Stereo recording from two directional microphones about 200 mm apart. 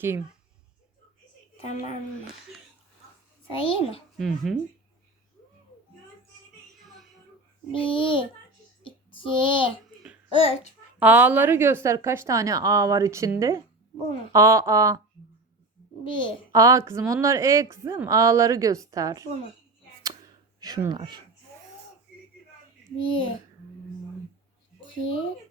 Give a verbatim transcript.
Kim? Tamam mı? Sayayım mı? Hı hı. Bir, iki, üç. A'ları göster. Kaç tane A var içinde? Bu mu? A, A. Bir. A kızım. Onlar E kızım. A'ları göster. Bu mu? Şunlar. Bir. iki.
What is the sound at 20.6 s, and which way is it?
Speech, 20° right (ahead or behind).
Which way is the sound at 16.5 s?
15° right (ahead or behind).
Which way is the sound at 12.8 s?
15° right (ahead or behind).